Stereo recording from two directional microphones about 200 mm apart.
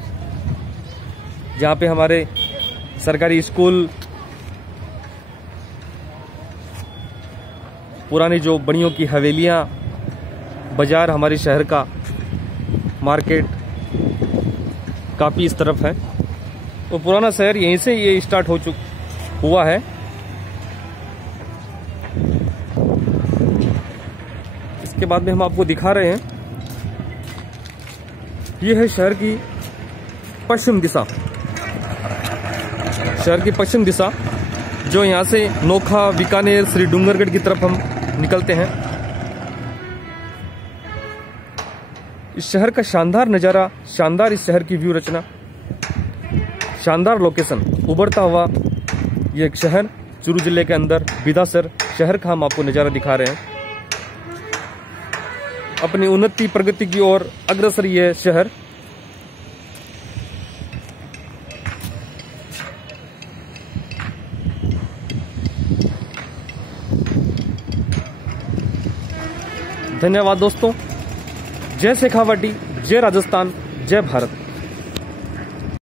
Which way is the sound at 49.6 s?
10° left (ahead or behind).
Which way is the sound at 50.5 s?
10° left (ahead or behind).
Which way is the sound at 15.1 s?
Centre (ahead or behind).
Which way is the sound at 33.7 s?
5° left (ahead or behind).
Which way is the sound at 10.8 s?
5° left (ahead or behind).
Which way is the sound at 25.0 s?
10° left (ahead or behind).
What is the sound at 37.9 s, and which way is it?
Vehicle, 30° left (ahead or behind).